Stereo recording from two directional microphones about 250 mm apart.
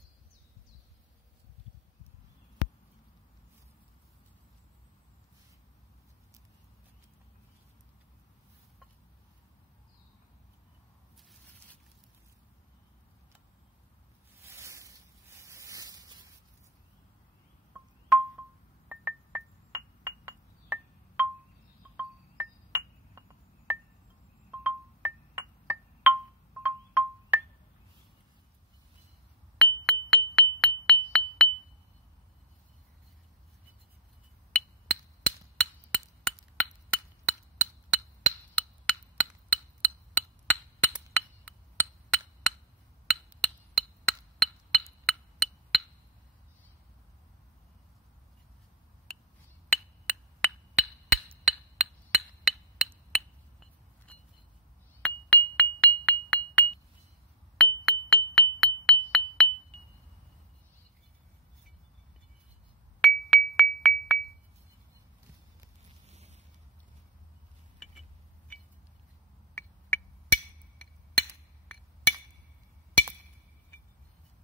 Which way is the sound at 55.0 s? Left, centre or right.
Centre.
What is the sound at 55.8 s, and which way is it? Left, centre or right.
Glass, centre.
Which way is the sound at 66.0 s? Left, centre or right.
Right.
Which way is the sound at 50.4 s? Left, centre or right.
Centre.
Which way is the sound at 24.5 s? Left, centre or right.
Centre.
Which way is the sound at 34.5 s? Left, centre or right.
Centre.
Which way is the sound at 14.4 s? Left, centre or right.
Centre.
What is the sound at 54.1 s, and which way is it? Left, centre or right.
Wind chime, centre.